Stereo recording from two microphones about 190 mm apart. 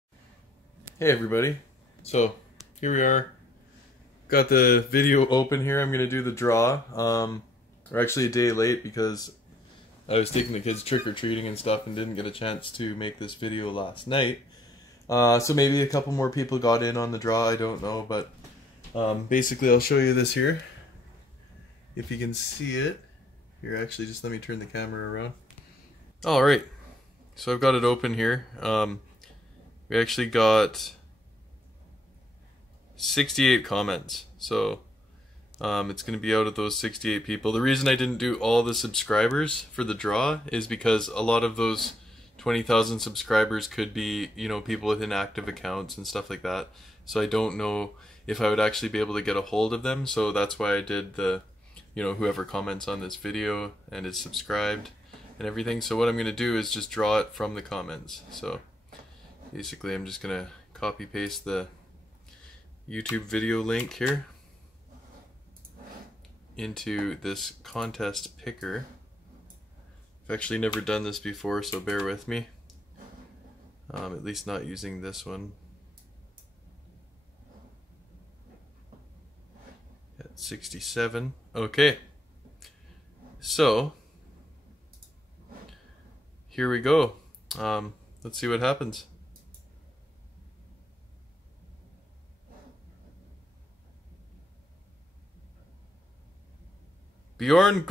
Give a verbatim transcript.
Hey everybody, so here we are, got the video open here. I'm going to do the draw. Um, we're actually a day late because I was taking the kids trick-or-treating and stuff and didn't get a chance to make this video last night. Uh, so maybe a couple more people got in on the draw, I don't know, but um, basically I'll show you this here. If you can see it. Here, actually, just let me turn the camera around. Alright, so I've got it open here. Um, we actually got sixty-eight comments, so um, it's going to be out of those sixty-eight people. The reason I didn't do all the subscribers for the draw is because a lot of those twenty thousand subscribers could be, you know, people with inactive accounts and stuff like that. So I don't know if I would actually be able to get a hold of them, so that's why I did the, you know, whoever comments on this video and is subscribed and everything. So what I'm going to do is just draw it from the comments. So basically I'm just going to copy paste the YouTube video link here into this contest picker. I've actually never done this before, so bear with me. Um, at least not using this one. At sixty-seven. Okay. So here we go. Um, let's see what happens. Bjorn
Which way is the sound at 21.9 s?
70° left (ahead or behind).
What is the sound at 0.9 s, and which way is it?
Speech, 15° left (ahead or behind).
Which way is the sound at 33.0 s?
Centre (ahead or behind).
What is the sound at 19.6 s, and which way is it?
Speech, 50° left (ahead or behind).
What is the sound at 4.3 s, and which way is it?
A man's voice, 50° left (ahead or behind).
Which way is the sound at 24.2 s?
65° left (ahead or behind).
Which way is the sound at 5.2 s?
20° left (ahead or behind).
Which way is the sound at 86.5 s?
Centre (ahead or behind).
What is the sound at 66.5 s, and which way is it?
Speech, centre (ahead or behind).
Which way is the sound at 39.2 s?
5° left (ahead or behind).